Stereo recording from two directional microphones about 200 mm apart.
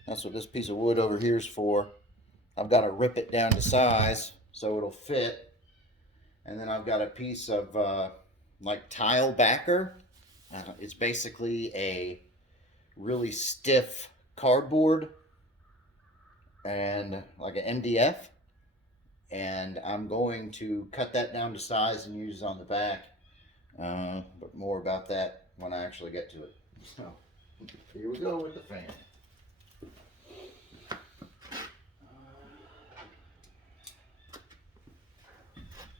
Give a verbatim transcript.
That's what this piece of wood over here is for. I've got to rip it down to size so it'll fit. And then I've got a piece of uh, like tile backer. Uh, it's basically a really stiff cardboard and like an M D F. And I'm going to cut that down to size and use it on the back. Uh, but more about that when I actually get to it. So here we go with the fan.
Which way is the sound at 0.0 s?
30° left (ahead or behind).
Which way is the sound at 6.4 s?
35° left (ahead or behind).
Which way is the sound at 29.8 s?
20° right (ahead or behind).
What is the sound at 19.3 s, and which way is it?
Speech, 35° left (ahead or behind).